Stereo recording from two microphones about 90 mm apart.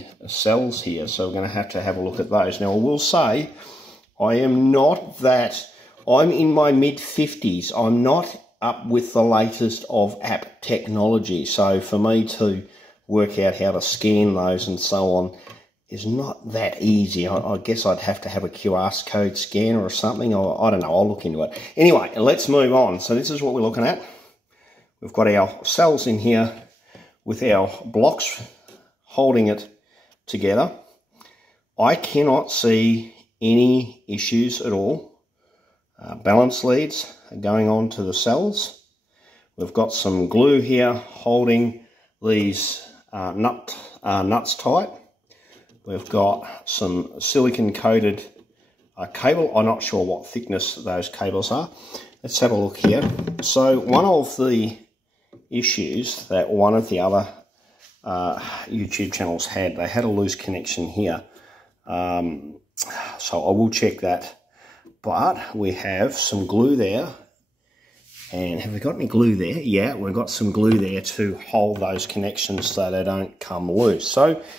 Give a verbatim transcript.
cells here, so we're going to have to have a look at those. Now, I will say, I am not that, I'm in my mid fifties, I'm not up with the latest of app technology, so for me to work out how to scan those and so on is not that easy. I, I guess I'd have to have a Q R code scanner or something, or I don't know, I'll look into it. Anyway, let's move on. So this is what we're looking at. We've got our cells in here with our blocks holding it together. I cannot see any issues at all. Uh, balance leads are going on to the cells. We've got some glue here holding these uh, nut, uh, nuts tight. We've got some silicon coated uh, cable. I'm not sure what thickness those cables are. Let's have a look here. So one of the issues that one of the other uh, YouTube channels had, they had a loose connection here. Um, so I will check that. But we have some glue there. And have we got any glue there? Yeah, we've got some glue there to hold those connections so they don't come loose. So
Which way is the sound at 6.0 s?
25° left (ahead or behind).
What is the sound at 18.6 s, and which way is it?
Speech, 15° left (ahead or behind).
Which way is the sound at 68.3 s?
5° left (ahead or behind).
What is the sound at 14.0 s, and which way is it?
Speech, 10° left (ahead or behind).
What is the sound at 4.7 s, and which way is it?
Speech, 20° left (ahead or behind).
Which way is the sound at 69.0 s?
Centre (ahead or behind).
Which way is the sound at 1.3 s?
65° left (ahead or behind).